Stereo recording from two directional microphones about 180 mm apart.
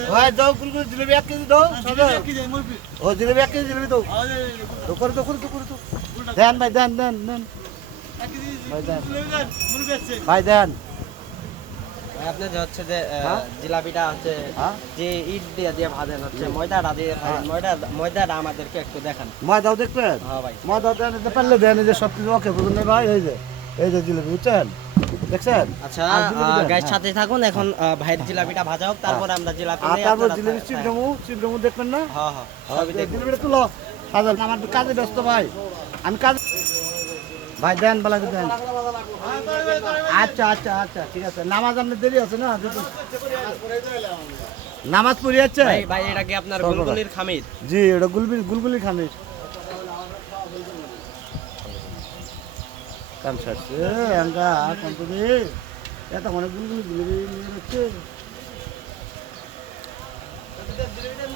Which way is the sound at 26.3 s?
25° right (ahead or behind).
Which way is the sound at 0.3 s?
40° right (ahead or behind).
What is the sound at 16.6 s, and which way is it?
Speech, 10° right (ahead or behind).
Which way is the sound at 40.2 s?
20° right (ahead or behind).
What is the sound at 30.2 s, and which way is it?
Speech, 5° right (ahead or behind).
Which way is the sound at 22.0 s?
20° right (ahead or behind).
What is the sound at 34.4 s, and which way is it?
Speech, 25° right (ahead or behind).